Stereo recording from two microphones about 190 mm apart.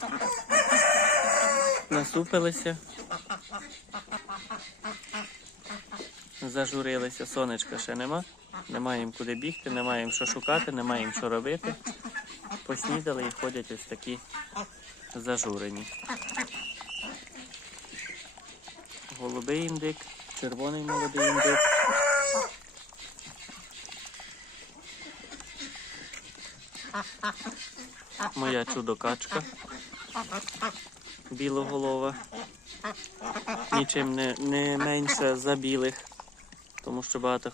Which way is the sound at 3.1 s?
35° left (ahead or behind).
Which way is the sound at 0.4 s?
50° left (ahead or behind).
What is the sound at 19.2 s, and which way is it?
Speech, 5° right (ahead or behind).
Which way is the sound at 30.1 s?
Centre (ahead or behind).